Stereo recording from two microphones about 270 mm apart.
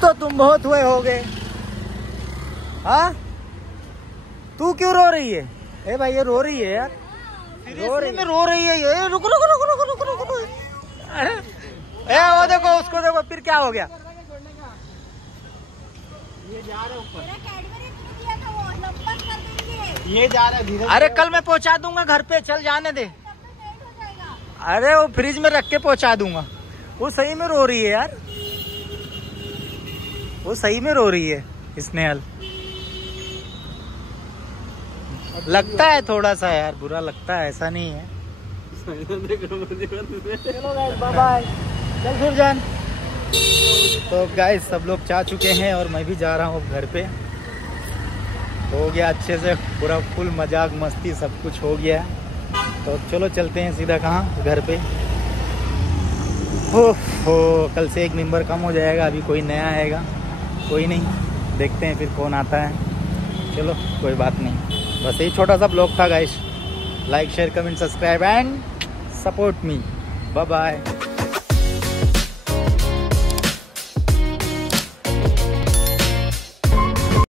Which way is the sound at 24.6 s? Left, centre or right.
Centre.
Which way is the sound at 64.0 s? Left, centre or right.
Centre.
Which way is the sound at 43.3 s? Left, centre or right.
Centre.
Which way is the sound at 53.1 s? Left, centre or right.
Centre.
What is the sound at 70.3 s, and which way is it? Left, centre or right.
Music, centre.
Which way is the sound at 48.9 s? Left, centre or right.
Centre.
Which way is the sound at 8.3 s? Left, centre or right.
Centre.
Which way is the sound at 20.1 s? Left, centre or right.
Left.